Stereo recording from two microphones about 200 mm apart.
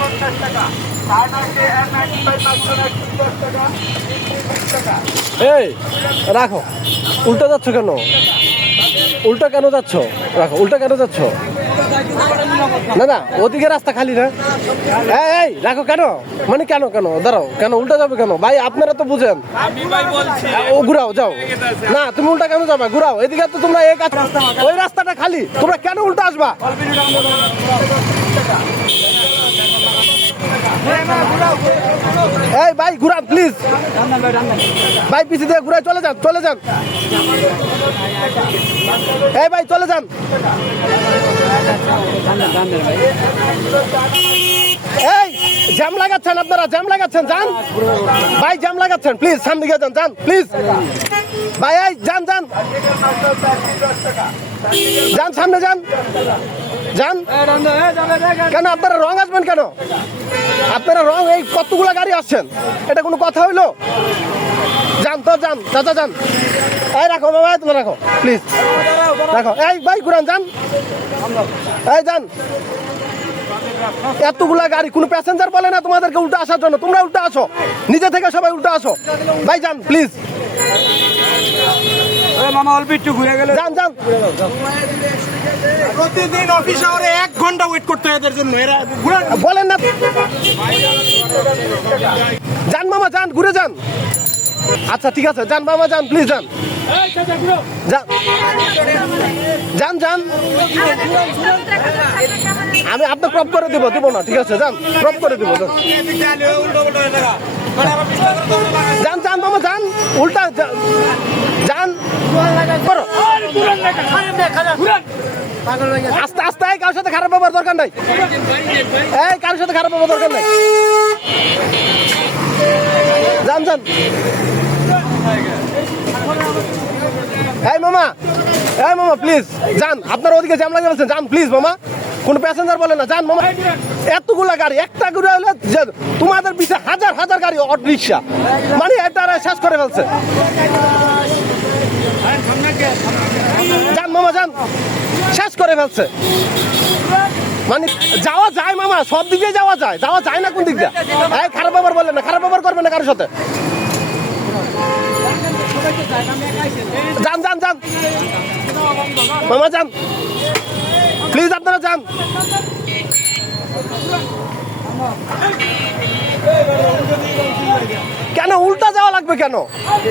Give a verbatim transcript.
পঞ্চাশ টাকা এই রাখো উল্টা যাচ্ছ কেন উল্টা কেন যাচ্ছ রাখো উল্টা কেন যাচ্ছ না না ওদিকে রাস্তা খালি না এই রাখো কেন মানে কেন কেন দাঁড়াও কেন উল্টা যাবে কেন ভাই আপনারা তো বুঝেন ও ঘুরাও যাও না তুমি উল্টা কেন যাবে ঘুরাও এদিকে তো তোমরা এক ওই রাস্তাটা খালি তোমরা কেন উল্টা আসবা এই ভাই ঘুরান প্লিজ ভাই পিছিয়ে দিয়ে ঘুরাই চলে যান চলে যান এই ভাই চলে যান এই জ্যাম লাগাচ্ছেন আপনারা জ্যাম লাগাচ্ছেন যান ভাই জ্যাম লাগাচ্ছেন প্লিজ সামনে গিয়ে যান যান প্লিজ ভাই এই যান যান যান সামনে যান যান কেন আপনারা রং আসবেন কেন আপনারা রং এই কতগুলা গাড়ি আসছেন এটা কোনো কথা হইলো যান তো যান চাচা যান এই রাখো বাবা তুমি রাখো প্লিজ রাখো এই ভাই ঘুরান যান এই যান এতগুলা গাড়ি কোনো প্যাসেঞ্জার বলে না তোমাদেরকে উল্টা আসার জন্য তোমরা উল্টা আসো নিজে থেকে সবাই উল্টা আসো ভাই যান প্লিজ মামা অল্প একটু ঘুরে গেলে যান যান প্রতিদিন অফিস আওয়ারে এক ঘন্টা ওয়েট করতে হয় এদের জন্য এরা বলেন না যান মামা যান ঘুরে যান আচ্ছা ঠিক আছে যান মামা যান প্লিজ যান যান যান আমি আপনার ক্রপ করে দিব দিব না ঠিক আছে যান ক্রপ করে দিব যান যান মামা যান উল্টা যান করো আস্তে আস্তে কারোর সাথে খারাপ ব্যবহার দরকার নাই এই কারোর সাথে খারাপ ব্যবহার দরকার নাই যান যান এই মামা এই মামা প্লিজ যান আপনার ওদিকে জ্যাম লাগে বলছেন যান প্লিজ মামা কোন প্যাসেঞ্জার বলে না যান মামা এতগুলা গাড়ি একটা করে হলে তোমাদের পিছে হাজার হাজার গাড়ি অটো রিক্সা মানে এটা শেষ করে ফেলছে যান মামা যান শেষ করে ফেলছে মানে যাওয়া যায় মামা সব দিকে যাওয়া যায় যাওয়া যায় না কোন দিক দিয়ে এই খারাপ ব্যবহার বললেন না খারাপ ব্যবহার করবেন না কারোর সাথে যান যান যান মামা যান প্লিজ আপনারা যান কেন উল্টা যাওয়া লাগবে কেন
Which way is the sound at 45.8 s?
5° left (ahead or behind).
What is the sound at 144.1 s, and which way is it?
Speech, centre (ahead or behind).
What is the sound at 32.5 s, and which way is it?
A man's voice, centre (ahead or behind).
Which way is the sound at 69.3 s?
5° left (ahead or behind).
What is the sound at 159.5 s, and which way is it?
Speech, centre (ahead or behind).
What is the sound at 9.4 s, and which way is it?
Speech, 5° left (ahead or behind).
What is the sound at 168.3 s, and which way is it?
Speech, 5° left (ahead or behind).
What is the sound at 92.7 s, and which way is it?
Speech, 5° left (ahead or behind).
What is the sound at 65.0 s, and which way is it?
Speech, 5° left (ahead or behind).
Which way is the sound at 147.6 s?
5° left (ahead or behind).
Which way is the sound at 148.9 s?
Centre (ahead or behind).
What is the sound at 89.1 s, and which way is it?
Speech, 5° left (ahead or behind).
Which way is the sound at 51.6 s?
Centre (ahead or behind).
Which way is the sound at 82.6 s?
Centre (ahead or behind).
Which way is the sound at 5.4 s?
Centre (ahead or behind).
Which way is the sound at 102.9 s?
Centre (ahead or behind).